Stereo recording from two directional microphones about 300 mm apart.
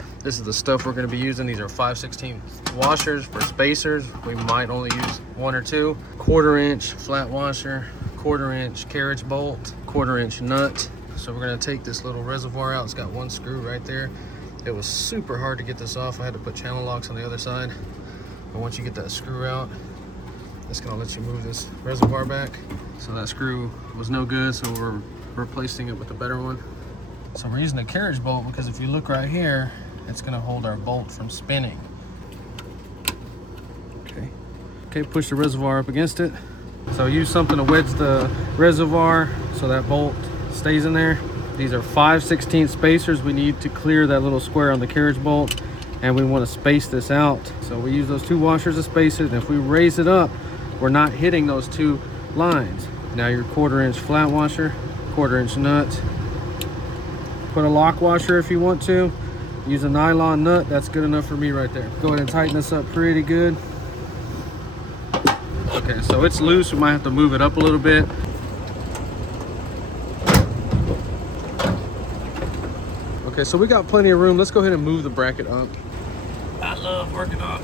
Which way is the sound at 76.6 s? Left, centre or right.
Centre.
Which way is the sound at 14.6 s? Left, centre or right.
Centre.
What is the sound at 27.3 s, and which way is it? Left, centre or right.
Speech, centre.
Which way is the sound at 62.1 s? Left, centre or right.
Centre.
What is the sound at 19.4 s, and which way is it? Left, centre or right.
Vehicle, centre.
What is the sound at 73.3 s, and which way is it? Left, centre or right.
Speech, centre.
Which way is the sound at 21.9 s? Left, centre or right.
Centre.